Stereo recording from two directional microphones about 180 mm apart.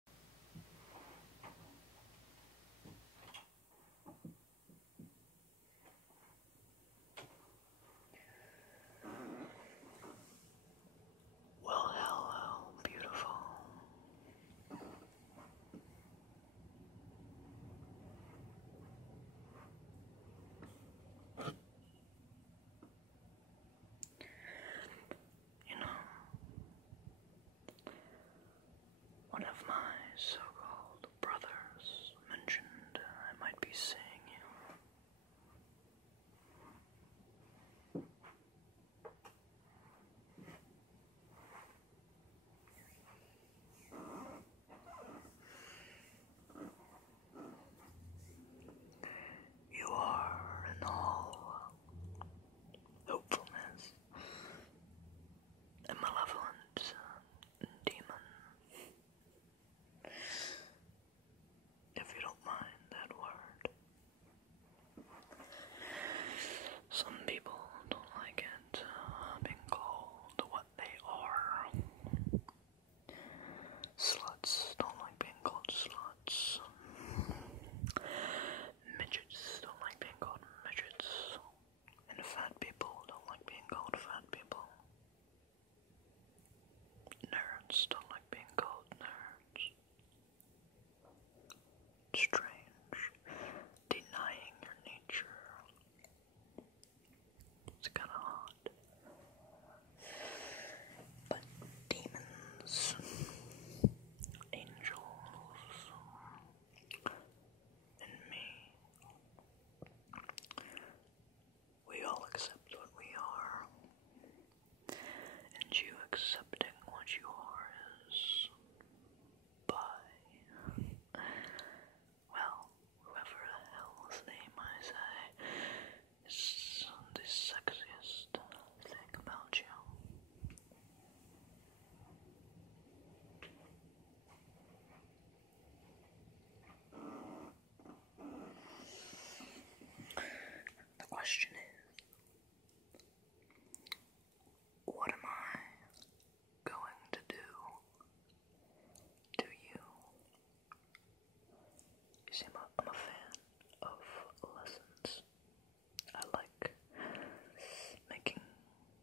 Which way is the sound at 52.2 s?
40° left (ahead or behind).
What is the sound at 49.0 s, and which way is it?
Whispering, 40° left (ahead or behind).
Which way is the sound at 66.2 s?
45° right (ahead or behind).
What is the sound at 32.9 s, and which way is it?
Whispering, 25° right (ahead or behind).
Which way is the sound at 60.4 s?
30° left (ahead or behind).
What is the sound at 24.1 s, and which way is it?
Whispering, centre (ahead or behind).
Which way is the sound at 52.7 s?
40° left (ahead or behind).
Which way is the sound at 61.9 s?
45° left (ahead or behind).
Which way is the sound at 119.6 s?
40° right (ahead or behind).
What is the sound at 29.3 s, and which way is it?
Whispering, 40° right (ahead or behind).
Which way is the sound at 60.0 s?
10° left (ahead or behind).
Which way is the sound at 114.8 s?
25° right (ahead or behind).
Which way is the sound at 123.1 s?
40° right (ahead or behind).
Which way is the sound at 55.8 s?
40° right (ahead or behind).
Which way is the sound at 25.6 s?
45° right (ahead or behind).